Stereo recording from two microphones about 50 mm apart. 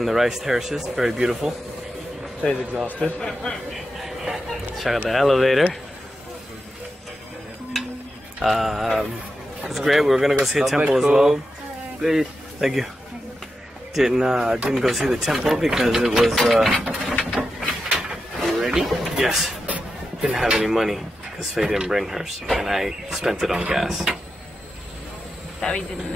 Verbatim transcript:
The rice terraces, very beautiful. Today's exhausted. Check out the elevator. Um, it's great. We're gonna go see a temple as well. Please. Thank you. Didn't uh, didn't go see the temple because it was. Uh, you ready? Yes. Didn't have any money because Faye didn't bring hers, and I spent it on gas. That we didn't.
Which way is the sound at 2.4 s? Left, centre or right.
Left.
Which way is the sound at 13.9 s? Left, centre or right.
Centre.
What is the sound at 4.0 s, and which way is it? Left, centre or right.
Chicken, centre.